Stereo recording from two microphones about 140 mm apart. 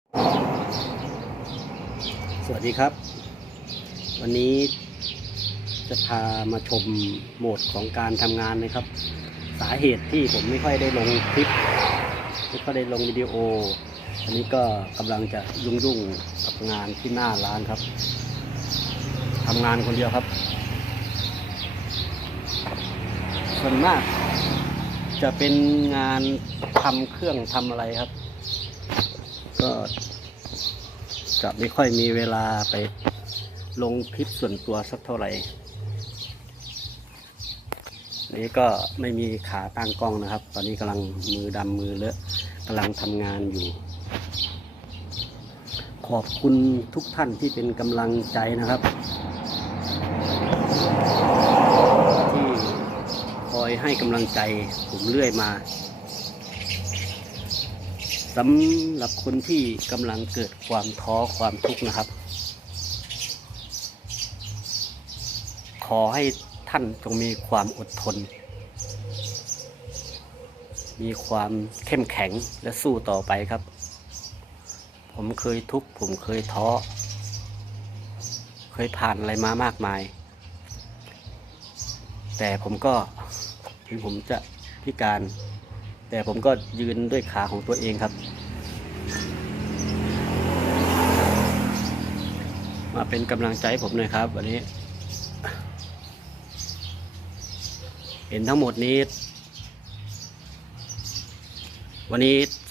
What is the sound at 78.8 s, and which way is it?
Speech, 15° left (ahead or behind).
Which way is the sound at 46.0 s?
15° left (ahead or behind).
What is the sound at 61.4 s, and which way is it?
Speech, 15° left (ahead or behind).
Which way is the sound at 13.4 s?
10° left (ahead or behind).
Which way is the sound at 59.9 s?
5° right (ahead or behind).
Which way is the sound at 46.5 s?
25° left (ahead or behind).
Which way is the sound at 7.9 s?
20° left (ahead or behind).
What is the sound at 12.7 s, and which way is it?
Speech, 30° left (ahead or behind).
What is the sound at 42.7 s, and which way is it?
Speech, 30° left (ahead or behind).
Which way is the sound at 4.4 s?
25° left (ahead or behind).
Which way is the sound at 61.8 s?
20° left (ahead or behind).